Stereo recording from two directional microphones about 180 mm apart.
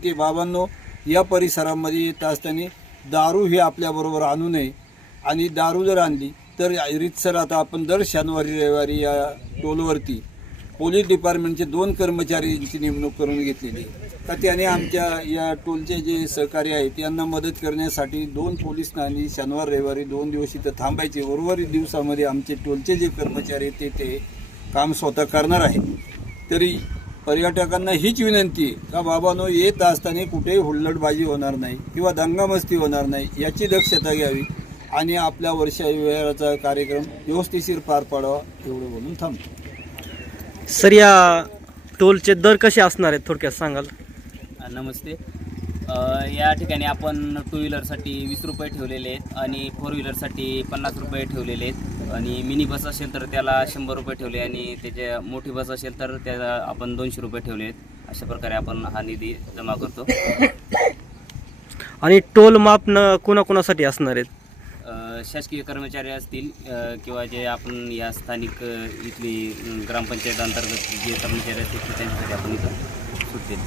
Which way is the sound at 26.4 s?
40° left (ahead or behind).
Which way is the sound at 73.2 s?
45° left (ahead or behind).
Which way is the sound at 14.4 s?
35° left (ahead or behind).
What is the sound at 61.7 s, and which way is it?
Speech, 10° left (ahead or behind).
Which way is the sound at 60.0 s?
55° right (ahead or behind).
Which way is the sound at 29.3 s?
40° left (ahead or behind).